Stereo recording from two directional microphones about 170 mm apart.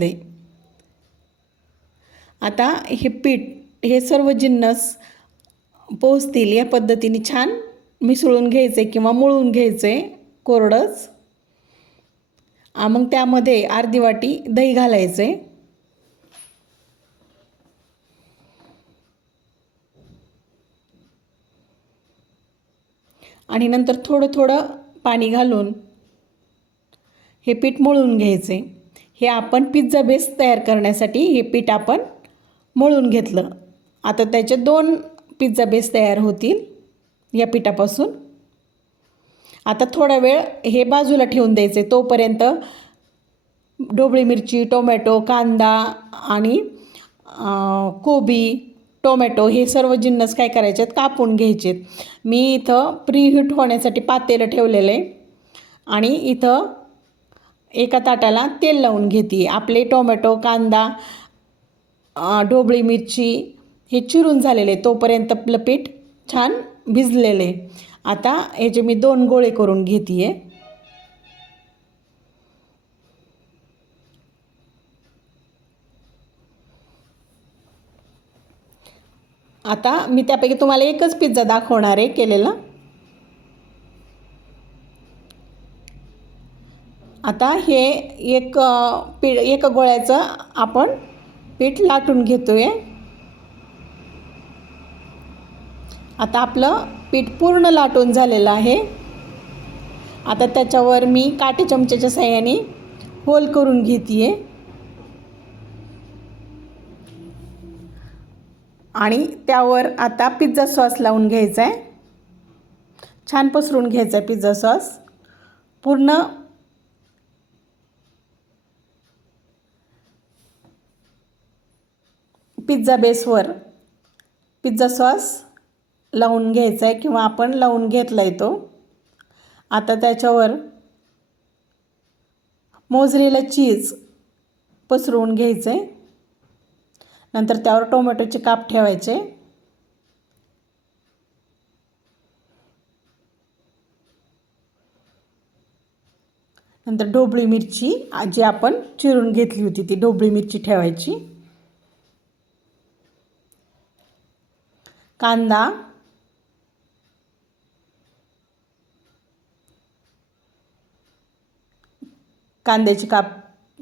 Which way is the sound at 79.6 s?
30° right (ahead or behind).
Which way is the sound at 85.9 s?
25° right (ahead or behind).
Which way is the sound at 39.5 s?
35° right (ahead or behind).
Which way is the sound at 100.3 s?
25° right (ahead or behind).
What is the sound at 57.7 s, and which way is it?
A woman's voice, 30° right (ahead or behind).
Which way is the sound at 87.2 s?
25° right (ahead or behind).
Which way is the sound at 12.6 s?
40° right (ahead or behind).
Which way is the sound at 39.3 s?
25° right (ahead or behind).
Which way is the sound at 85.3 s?
25° right (ahead or behind).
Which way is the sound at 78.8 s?
30° right (ahead or behind).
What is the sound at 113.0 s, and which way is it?
A woman's voice, 15° right (ahead or behind).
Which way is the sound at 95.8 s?
25° right (ahead or behind).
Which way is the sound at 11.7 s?
30° right (ahead or behind).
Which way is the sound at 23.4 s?
35° right (ahead or behind).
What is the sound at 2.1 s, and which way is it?
A woman's voice, 45° right (ahead or behind).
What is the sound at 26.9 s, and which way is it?
A woman's voice, 35° right (ahead or behind).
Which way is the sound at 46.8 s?
30° right (ahead or behind).